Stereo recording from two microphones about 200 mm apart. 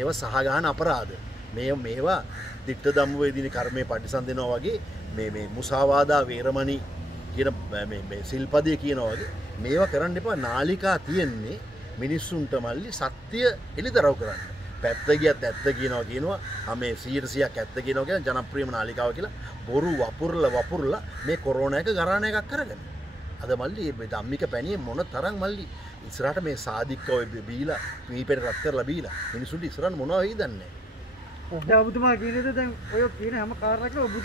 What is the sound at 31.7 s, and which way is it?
Speech, 55° left (ahead or behind).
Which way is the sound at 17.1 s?
Centre (ahead or behind).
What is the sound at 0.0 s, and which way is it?
Speech, centre (ahead or behind).